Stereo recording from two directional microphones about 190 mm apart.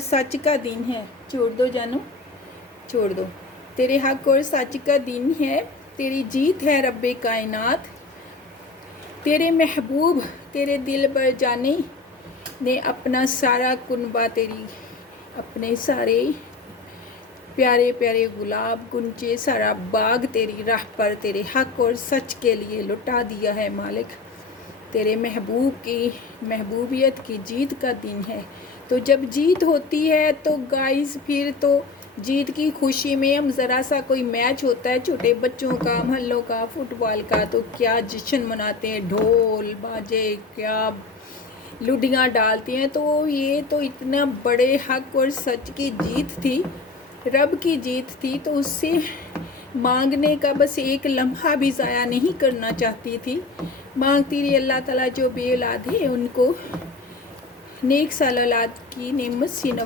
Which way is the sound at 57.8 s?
50° left (ahead or behind).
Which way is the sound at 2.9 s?
40° left (ahead or behind).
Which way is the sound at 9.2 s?
45° left (ahead or behind).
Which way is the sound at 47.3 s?
45° left (ahead or behind).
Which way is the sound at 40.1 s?
50° left (ahead or behind).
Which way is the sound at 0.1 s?
35° left (ahead or behind).